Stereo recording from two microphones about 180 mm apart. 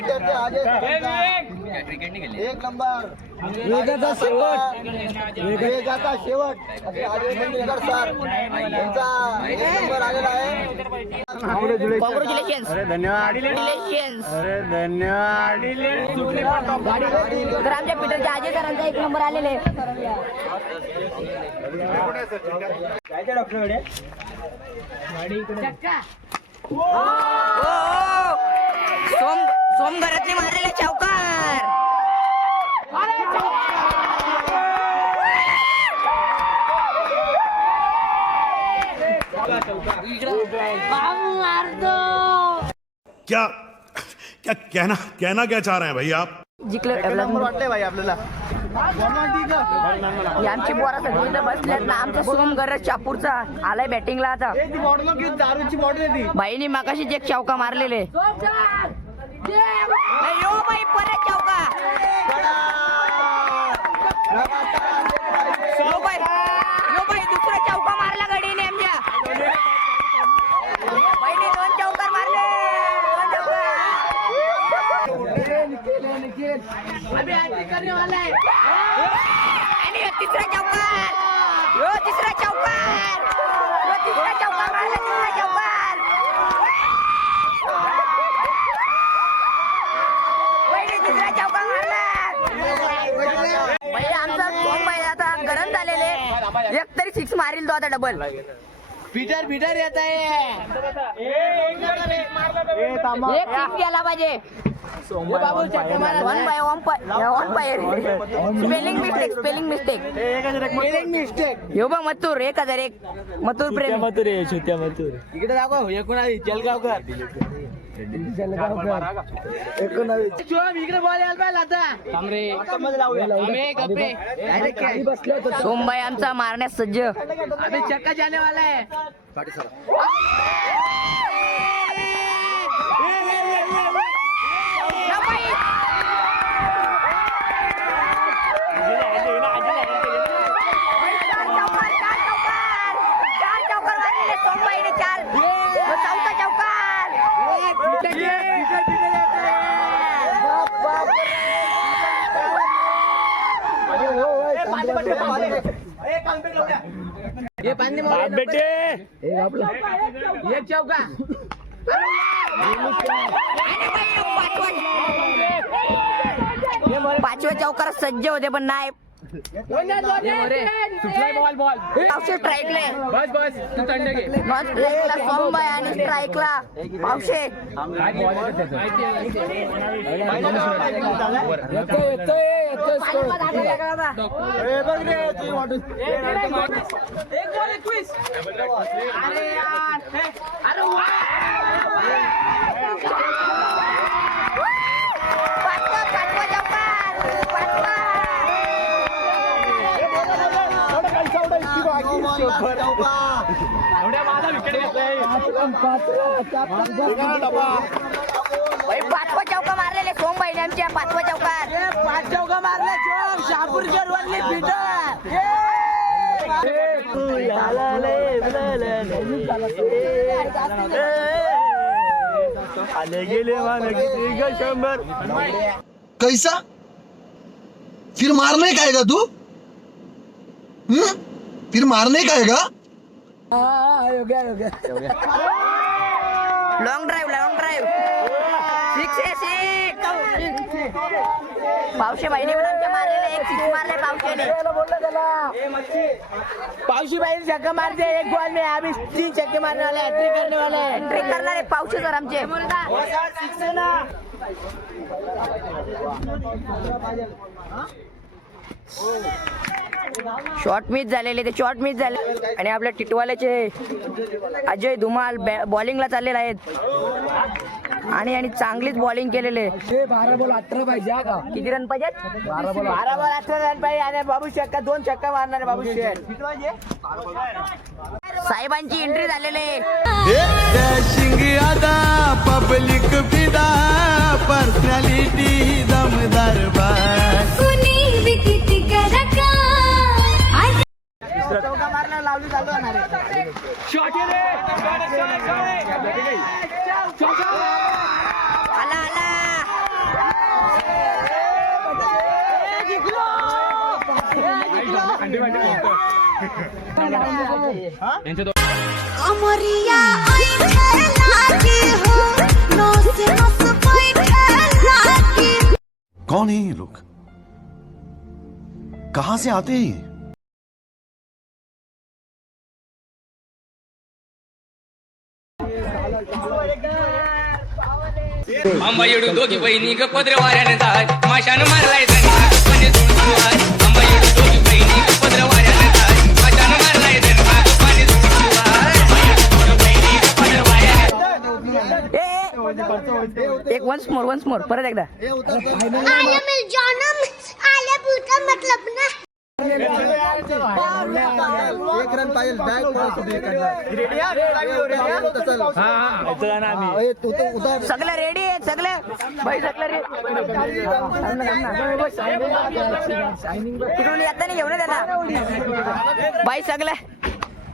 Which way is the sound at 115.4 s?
50° right (ahead or behind).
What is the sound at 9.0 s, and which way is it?
Speech, 25° right (ahead or behind).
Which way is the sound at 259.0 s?
45° left (ahead or behind).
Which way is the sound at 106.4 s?
20° left (ahead or behind).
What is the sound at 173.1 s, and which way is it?
Speech, 60° right (ahead or behind).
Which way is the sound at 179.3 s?
45° right (ahead or behind).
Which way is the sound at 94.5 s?
40° left (ahead or behind).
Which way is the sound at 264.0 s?
45° left (ahead or behind).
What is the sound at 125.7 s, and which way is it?
Speech, 5° right (ahead or behind).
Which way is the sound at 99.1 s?
50° right (ahead or behind).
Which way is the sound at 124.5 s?
65° right (ahead or behind).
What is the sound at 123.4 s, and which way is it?
Speech, 45° right (ahead or behind).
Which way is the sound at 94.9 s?
5° left (ahead or behind).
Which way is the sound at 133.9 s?
5° right (ahead or behind).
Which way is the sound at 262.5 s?
10° right (ahead or behind).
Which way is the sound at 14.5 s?
Centre (ahead or behind).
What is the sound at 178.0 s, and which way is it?
Speech, 70° right (ahead or behind).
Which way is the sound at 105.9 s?
45° left (ahead or behind).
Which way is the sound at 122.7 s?
35° left (ahead or behind).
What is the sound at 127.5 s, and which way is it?
Speech, 60° right (ahead or behind).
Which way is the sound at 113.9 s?
30° left (ahead or behind).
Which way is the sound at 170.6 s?
55° left (ahead or behind).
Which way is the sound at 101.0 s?
45° right (ahead or behind).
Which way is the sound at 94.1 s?
15° left (ahead or behind).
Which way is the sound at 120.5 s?
60° right (ahead or behind).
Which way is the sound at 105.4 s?
35° left (ahead or behind).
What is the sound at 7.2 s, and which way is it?
Speech, 55° right (ahead or behind).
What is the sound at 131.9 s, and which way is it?
Crowd, 40° right (ahead or behind).